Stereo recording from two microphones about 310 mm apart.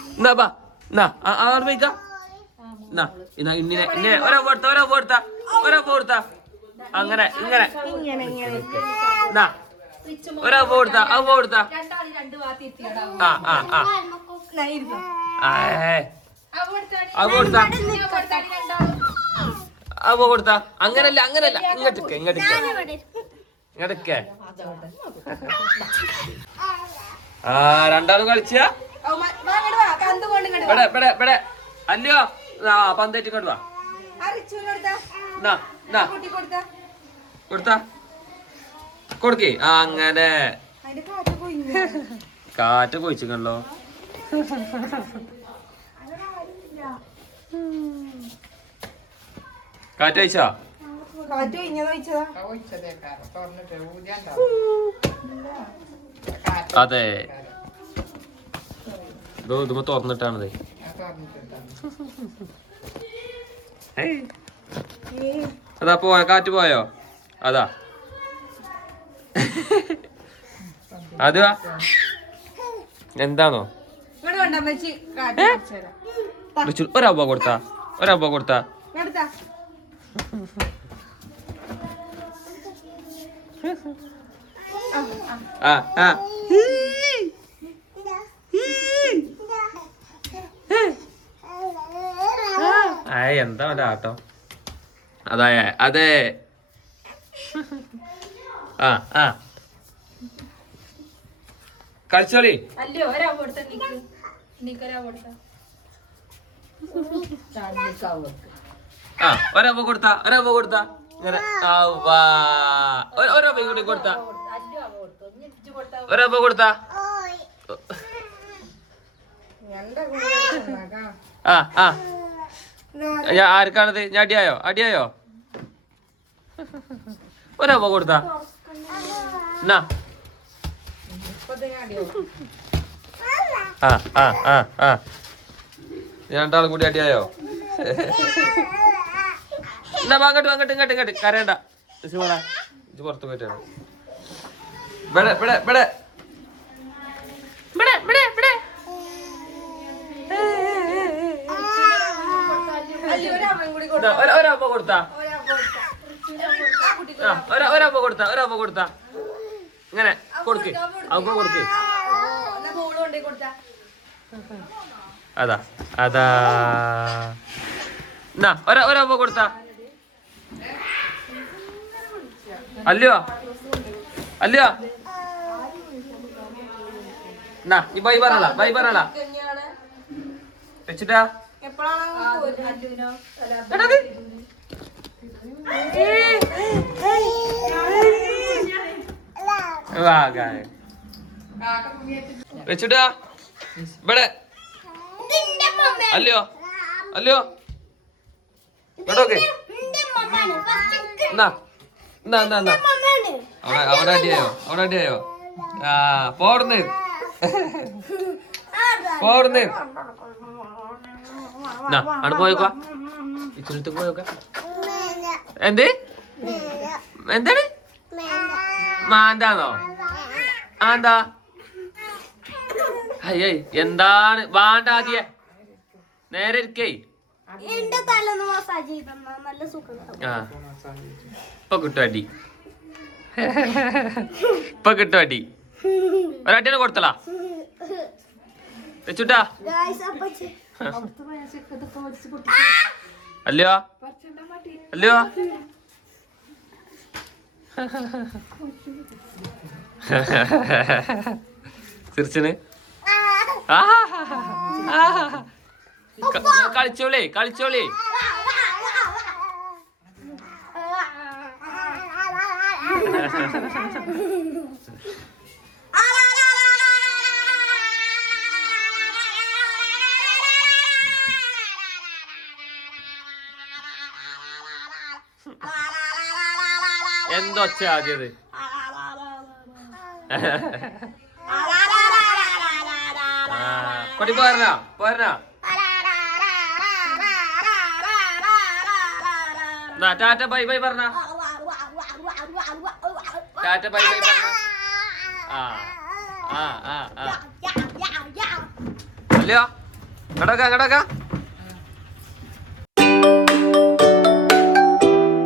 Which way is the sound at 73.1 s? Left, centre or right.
Centre.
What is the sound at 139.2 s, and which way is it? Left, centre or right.
Babbling, left.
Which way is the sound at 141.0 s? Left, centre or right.
Centre.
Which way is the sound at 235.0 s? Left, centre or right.
Centre.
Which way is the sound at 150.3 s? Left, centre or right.
Centre.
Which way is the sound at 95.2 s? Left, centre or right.
Centre.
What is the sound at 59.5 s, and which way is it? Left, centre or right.
Speech, centre.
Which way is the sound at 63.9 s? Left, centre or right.
Centre.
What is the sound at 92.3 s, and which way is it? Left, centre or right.
Babbling, centre.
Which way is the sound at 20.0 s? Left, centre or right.
Centre.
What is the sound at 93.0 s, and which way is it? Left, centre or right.
Speech, centre.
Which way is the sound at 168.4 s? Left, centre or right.
Centre.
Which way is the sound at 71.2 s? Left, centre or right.
Centre.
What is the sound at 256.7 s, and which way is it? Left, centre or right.
A child's voice, centre.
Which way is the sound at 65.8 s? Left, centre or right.
Centre.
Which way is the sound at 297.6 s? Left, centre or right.
Centre.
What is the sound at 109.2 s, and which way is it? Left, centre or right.
Speech, centre.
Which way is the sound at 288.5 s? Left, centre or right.
Centre.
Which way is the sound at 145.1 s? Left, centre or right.
Centre.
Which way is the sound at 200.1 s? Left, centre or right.
Left.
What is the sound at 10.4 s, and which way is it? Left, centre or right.
A man's voice, centre.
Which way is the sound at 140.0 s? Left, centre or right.
Centre.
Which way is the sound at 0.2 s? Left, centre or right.
Centre.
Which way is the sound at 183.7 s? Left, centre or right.
Centre.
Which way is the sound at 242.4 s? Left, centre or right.
Left.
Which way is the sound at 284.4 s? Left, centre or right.
Centre.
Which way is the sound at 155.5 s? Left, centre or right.
Centre.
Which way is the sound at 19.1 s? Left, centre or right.
Centre.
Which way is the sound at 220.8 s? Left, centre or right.
Centre.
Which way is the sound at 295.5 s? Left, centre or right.
Centre.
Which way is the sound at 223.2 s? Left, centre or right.
Centre.